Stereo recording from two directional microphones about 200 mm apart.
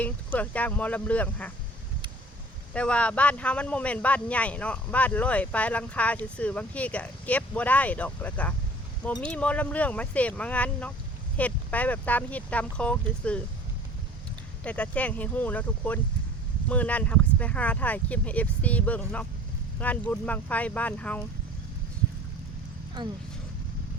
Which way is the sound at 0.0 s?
5° left (ahead or behind).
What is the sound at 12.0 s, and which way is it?
Speech, 10° left (ahead or behind).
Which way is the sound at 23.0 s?
20° right (ahead or behind).